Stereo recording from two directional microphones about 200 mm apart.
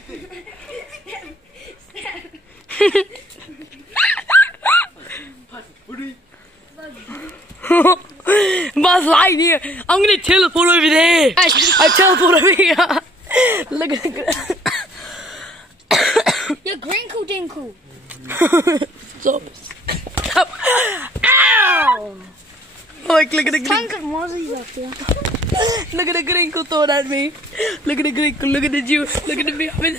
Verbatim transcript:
Buzz Lightyear, I'm gonna teleport over there. I teleport over here. Look at the. You're Grinkle Dinkle. Stop. Stop. Ow! Look, look at the Grinkle. Tons of mozzies up there. Look at the Grinkle thrown at me. Look at the Grinkle. Look at the Jew. Look at the me.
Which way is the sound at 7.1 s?
10° left (ahead or behind).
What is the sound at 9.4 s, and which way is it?
Speech, 10° left (ahead or behind).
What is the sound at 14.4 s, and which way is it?
Cough, centre (ahead or behind).